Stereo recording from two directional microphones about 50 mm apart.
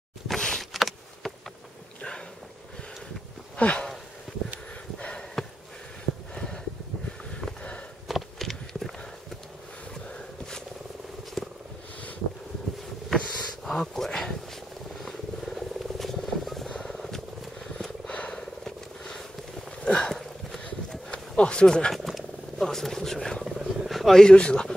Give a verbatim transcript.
啊，鬼！哦，すみません。あ、すみません。あ、以上です。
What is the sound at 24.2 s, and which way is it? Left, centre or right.
Speech, centre.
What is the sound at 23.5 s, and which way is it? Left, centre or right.
Wild animals, centre.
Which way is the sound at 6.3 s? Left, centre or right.
Centre.